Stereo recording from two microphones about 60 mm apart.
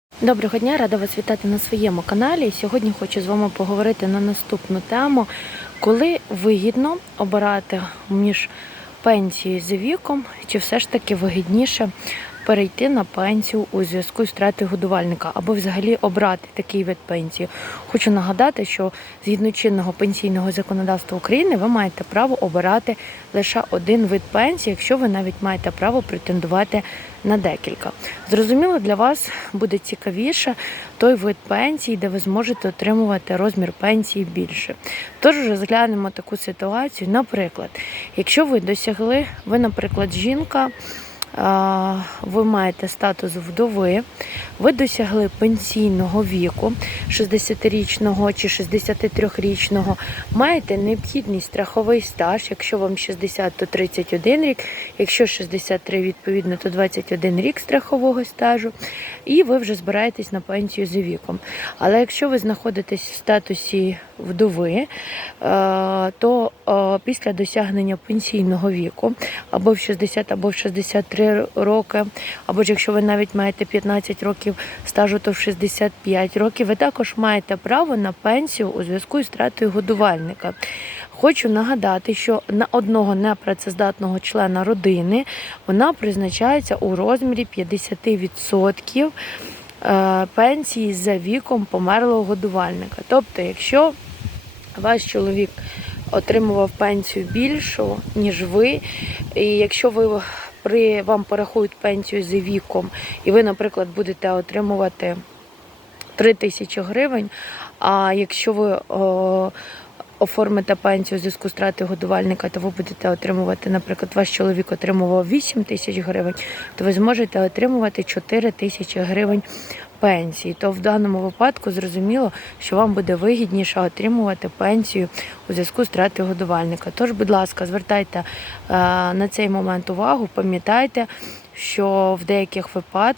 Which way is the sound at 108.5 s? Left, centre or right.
Centre.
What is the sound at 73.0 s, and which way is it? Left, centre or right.
Speech, right.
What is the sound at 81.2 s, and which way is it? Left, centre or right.
Speech, right.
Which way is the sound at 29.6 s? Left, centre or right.
Right.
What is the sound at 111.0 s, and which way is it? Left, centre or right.
Speech, right.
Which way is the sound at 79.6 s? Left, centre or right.
Right.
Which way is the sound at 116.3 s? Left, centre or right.
Right.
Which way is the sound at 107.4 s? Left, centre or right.
Right.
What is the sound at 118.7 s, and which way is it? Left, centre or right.
Speech, right.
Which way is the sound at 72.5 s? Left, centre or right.
Right.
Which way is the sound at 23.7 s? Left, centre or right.
Centre.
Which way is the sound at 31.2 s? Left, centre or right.
Right.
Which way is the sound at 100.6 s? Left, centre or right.
Right.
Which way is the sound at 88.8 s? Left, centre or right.
Centre.